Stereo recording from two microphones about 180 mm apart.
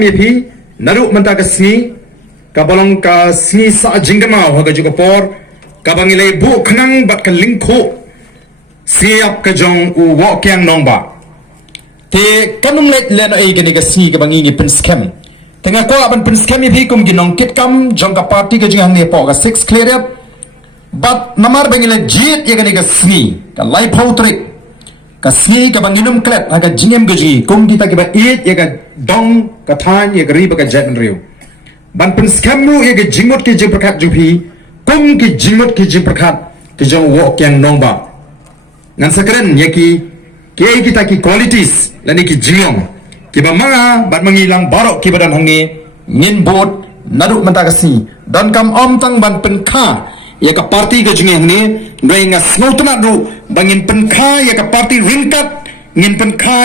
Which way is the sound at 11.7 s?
30° left (ahead or behind).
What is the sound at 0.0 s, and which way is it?
A man's voice, 70° left (ahead or behind).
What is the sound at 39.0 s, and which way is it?
A man's voice, 70° left (ahead or behind).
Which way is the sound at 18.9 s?
25° left (ahead or behind).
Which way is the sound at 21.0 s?
25° left (ahead or behind).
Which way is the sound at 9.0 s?
75° left (ahead or behind).